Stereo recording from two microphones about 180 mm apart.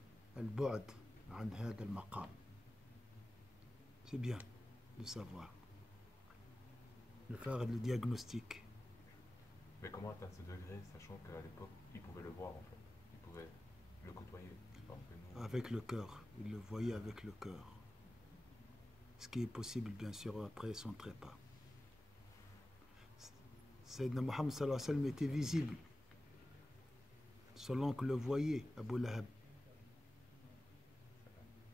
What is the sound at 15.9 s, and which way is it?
Speech, 5° right (ahead or behind).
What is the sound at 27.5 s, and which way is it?
Speech, centre (ahead or behind).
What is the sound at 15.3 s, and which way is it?
Speech, 5° right (ahead or behind).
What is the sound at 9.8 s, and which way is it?
Speech, 15° left (ahead or behind).